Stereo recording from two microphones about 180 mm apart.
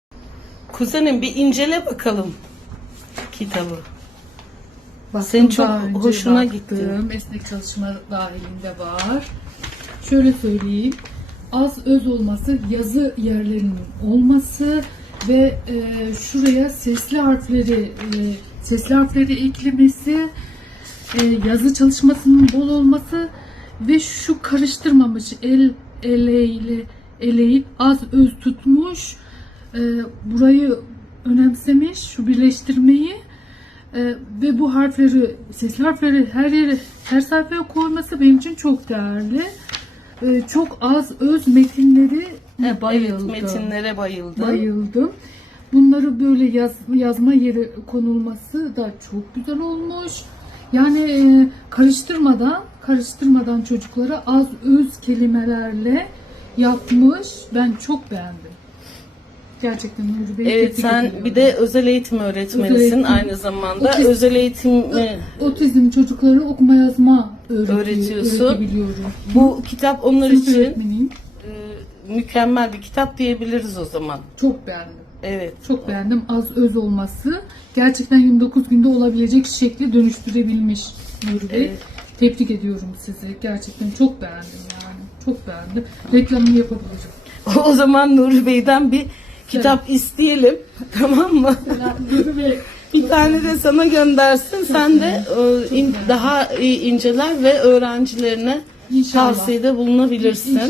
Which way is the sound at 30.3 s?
10° right (ahead or behind).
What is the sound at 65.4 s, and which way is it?
Speech, 30° right (ahead or behind).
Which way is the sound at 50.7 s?
25° right (ahead or behind).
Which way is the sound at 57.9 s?
30° right (ahead or behind).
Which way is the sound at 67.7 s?
Centre (ahead or behind).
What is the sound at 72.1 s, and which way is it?
Speech, centre (ahead or behind).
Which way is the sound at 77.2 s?
15° right (ahead or behind).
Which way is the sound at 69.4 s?
Centre (ahead or behind).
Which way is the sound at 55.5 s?
20° right (ahead or behind).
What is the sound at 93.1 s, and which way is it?
A woman's voice, 15° left (ahead or behind).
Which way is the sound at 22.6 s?
Centre (ahead or behind).